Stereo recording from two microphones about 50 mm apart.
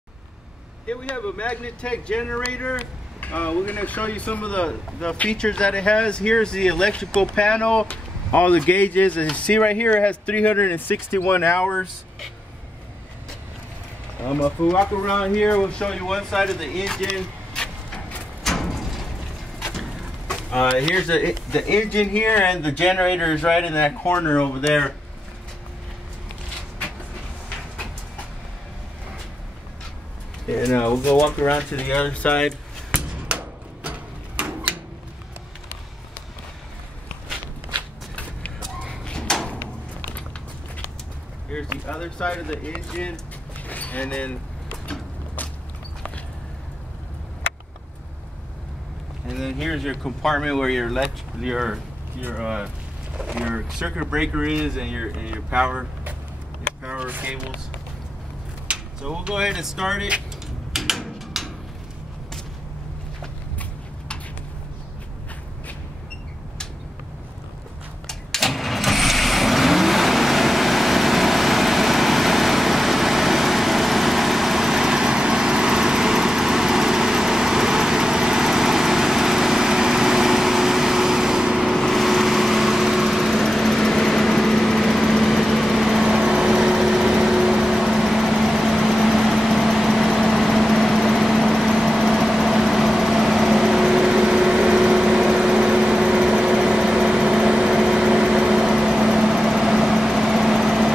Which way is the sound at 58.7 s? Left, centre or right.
Centre.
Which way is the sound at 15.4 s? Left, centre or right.
Left.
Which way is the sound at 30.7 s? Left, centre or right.
Left.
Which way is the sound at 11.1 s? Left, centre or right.
Left.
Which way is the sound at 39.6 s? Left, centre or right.
Left.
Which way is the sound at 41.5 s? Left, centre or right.
Centre.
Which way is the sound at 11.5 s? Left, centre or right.
Left.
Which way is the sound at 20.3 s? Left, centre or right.
Centre.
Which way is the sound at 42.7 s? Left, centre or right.
Left.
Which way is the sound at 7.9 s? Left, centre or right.
Left.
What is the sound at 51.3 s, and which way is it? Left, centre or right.
Speech, centre.